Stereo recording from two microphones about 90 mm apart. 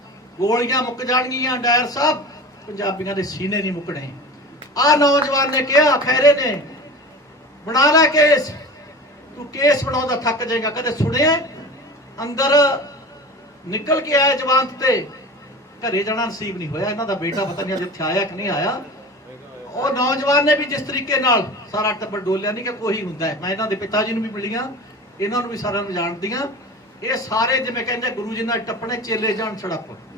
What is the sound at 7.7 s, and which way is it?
Speech, 40° left (ahead or behind).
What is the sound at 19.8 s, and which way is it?
A man's voice, 45° left (ahead or behind).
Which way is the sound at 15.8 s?
40° left (ahead or behind).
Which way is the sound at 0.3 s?
40° left (ahead or behind).